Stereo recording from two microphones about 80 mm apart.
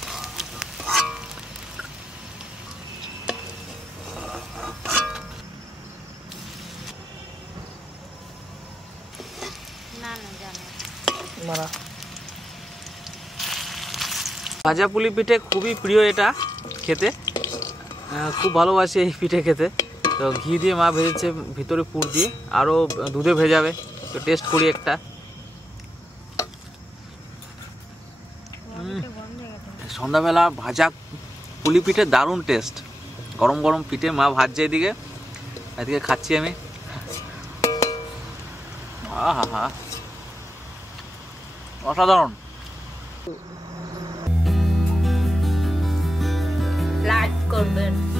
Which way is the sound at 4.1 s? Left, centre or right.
Centre.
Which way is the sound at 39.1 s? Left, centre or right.
Centre.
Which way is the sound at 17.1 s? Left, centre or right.
Left.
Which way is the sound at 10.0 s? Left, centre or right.
Centre.